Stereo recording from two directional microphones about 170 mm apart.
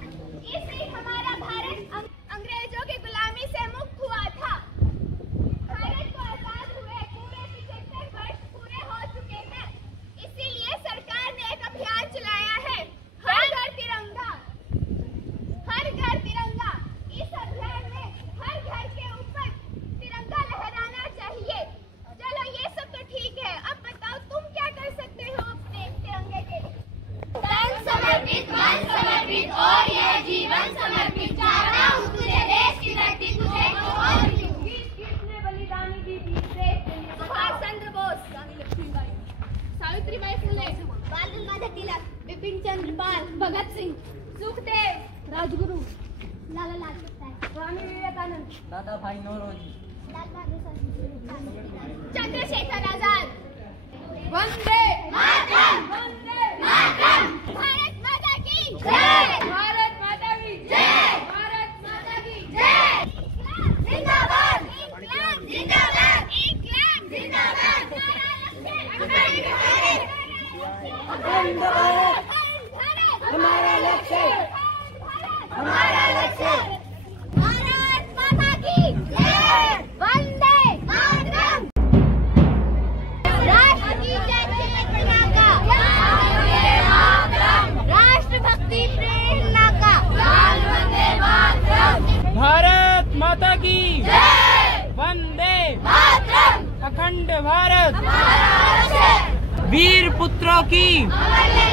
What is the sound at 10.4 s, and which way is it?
Children playing, centre (ahead or behind).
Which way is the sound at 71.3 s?
15° left (ahead or behind).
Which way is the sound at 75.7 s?
10° right (ahead or behind).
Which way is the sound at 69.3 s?
45° right (ahead or behind).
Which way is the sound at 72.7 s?
50° left (ahead or behind).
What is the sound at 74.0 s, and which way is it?
Children playing, 35° left (ahead or behind).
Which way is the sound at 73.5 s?
45° left (ahead or behind).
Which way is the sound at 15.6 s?
Centre (ahead or behind).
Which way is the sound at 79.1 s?
15° right (ahead or behind).